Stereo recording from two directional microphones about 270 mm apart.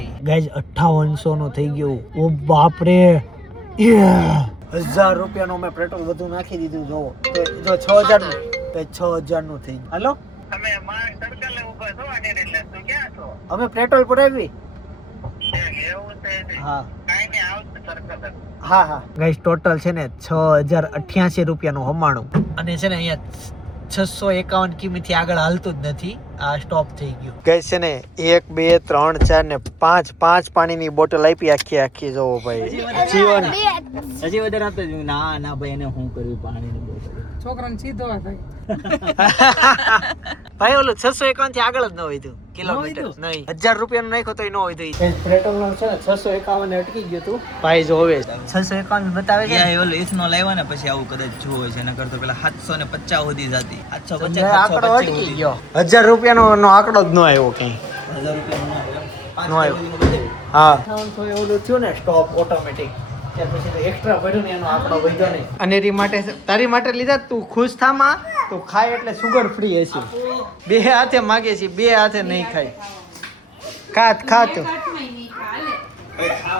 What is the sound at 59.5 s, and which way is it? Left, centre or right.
A man's voice, centre.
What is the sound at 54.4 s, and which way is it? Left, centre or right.
Speech, centre.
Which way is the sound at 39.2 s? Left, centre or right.
Left.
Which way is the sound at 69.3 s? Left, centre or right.
Centre.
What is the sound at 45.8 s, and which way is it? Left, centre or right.
Speech, centre.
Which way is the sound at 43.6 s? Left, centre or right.
Centre.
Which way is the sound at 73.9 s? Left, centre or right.
Centre.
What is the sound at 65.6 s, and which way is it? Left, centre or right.
Speech, centre.